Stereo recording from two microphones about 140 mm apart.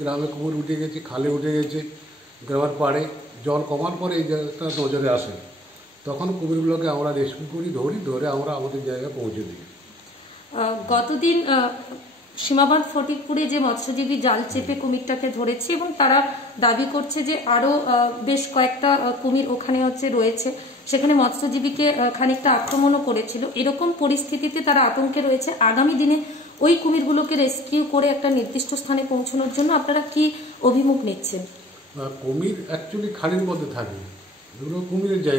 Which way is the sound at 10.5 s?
50° left (ahead or behind).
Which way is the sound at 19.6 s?
55° left (ahead or behind).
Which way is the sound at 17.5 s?
50° left (ahead or behind).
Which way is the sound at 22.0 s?
55° left (ahead or behind).